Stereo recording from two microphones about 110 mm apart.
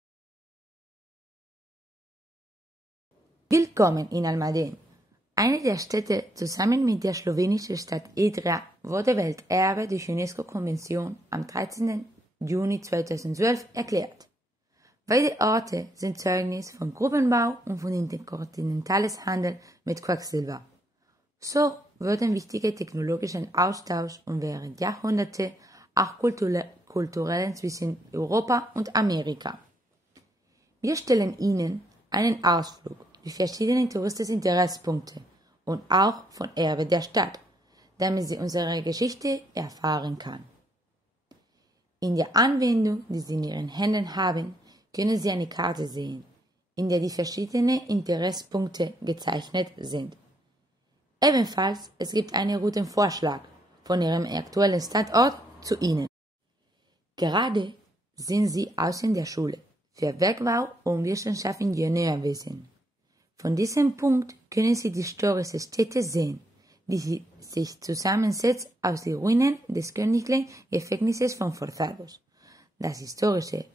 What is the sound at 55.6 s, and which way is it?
A woman's voice, 35° right (ahead or behind).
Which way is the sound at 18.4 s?
30° right (ahead or behind).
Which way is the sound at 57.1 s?
40° right (ahead or behind).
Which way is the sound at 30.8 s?
30° right (ahead or behind).